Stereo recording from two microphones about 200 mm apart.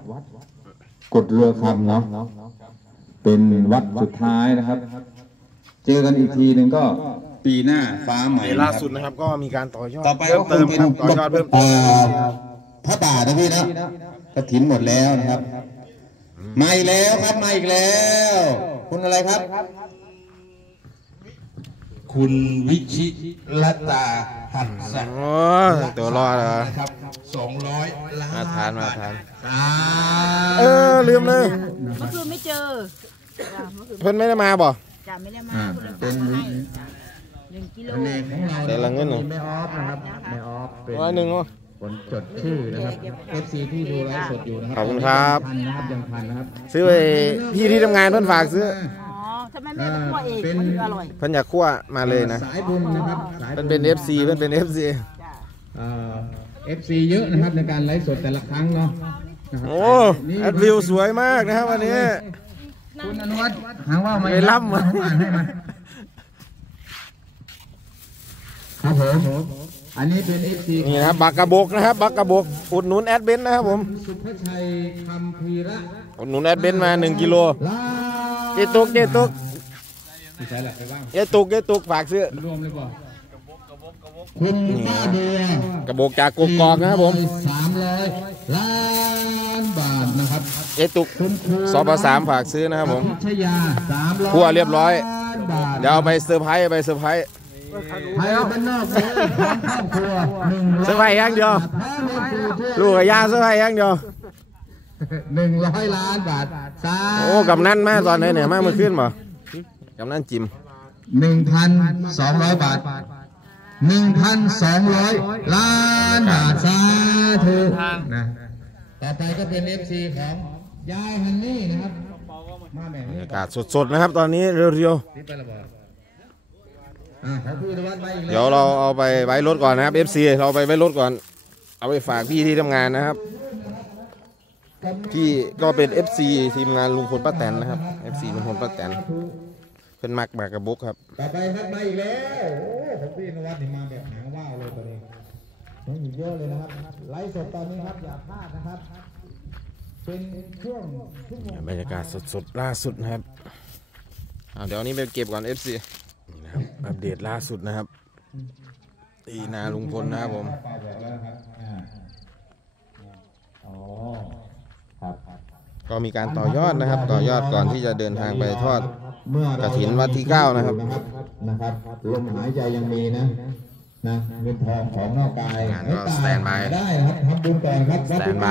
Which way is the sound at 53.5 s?
20° left (ahead or behind).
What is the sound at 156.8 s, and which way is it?
Speech, 10° right (ahead or behind).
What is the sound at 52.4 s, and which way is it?
A man's voice, 60° left (ahead or behind).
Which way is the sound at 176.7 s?
30° left (ahead or behind).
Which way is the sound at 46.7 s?
10° left (ahead or behind).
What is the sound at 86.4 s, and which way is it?
Speech, 25° left (ahead or behind).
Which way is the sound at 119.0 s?
45° left (ahead or behind).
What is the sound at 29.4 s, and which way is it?
Cattle, 60° right (ahead or behind).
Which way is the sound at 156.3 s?
5° left (ahead or behind).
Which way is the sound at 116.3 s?
25° left (ahead or behind).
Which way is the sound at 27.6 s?
40° right (ahead or behind).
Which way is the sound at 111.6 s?
20° left (ahead or behind).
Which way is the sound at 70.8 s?
20° left (ahead or behind).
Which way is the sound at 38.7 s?
35° left (ahead or behind).